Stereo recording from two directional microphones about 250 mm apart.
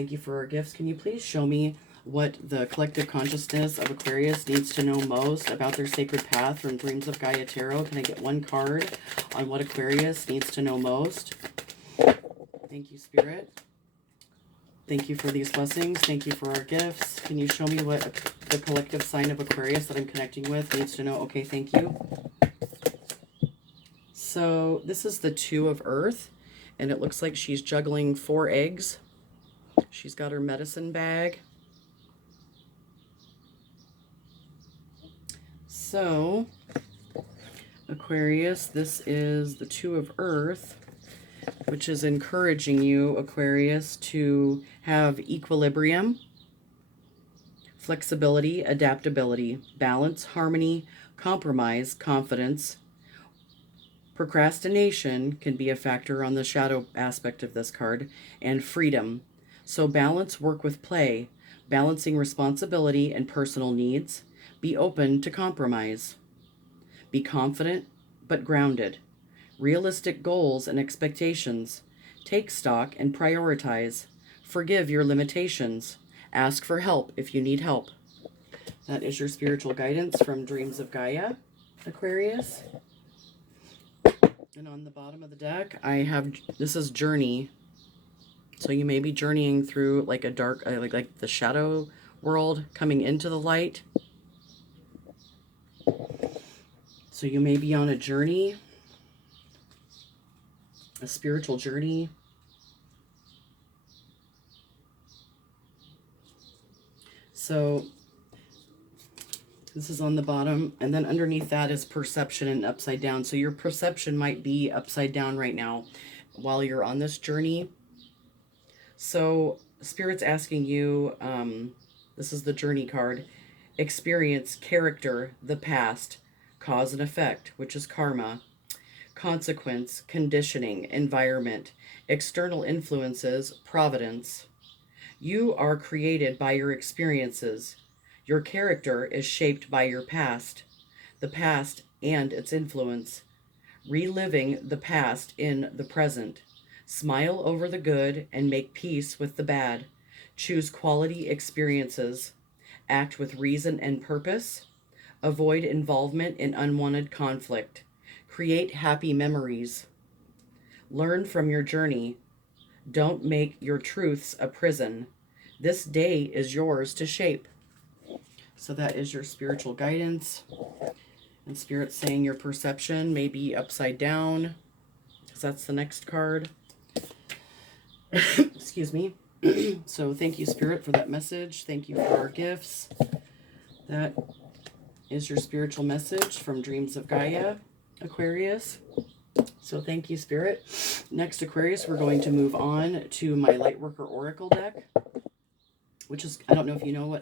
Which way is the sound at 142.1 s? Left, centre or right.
Right.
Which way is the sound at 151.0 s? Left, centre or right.
Right.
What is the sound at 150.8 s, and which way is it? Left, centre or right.
Speech, right.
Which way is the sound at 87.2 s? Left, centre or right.
Right.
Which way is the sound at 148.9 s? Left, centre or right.
Right.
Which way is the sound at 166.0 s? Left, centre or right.
Right.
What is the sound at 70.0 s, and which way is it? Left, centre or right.
Speech, right.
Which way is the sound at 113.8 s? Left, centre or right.
Right.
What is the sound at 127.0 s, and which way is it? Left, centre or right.
Speech, right.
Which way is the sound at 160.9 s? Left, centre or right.
Right.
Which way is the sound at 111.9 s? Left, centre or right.
Right.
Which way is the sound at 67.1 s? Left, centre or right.
Right.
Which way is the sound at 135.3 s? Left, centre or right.
Right.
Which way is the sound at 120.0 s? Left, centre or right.
Right.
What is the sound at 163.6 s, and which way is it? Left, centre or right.
Speech, right.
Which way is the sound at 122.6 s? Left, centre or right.
Right.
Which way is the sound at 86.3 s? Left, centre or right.
Centre.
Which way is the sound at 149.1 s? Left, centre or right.
Right.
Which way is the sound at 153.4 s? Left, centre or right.
Right.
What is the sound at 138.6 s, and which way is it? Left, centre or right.
Speech, right.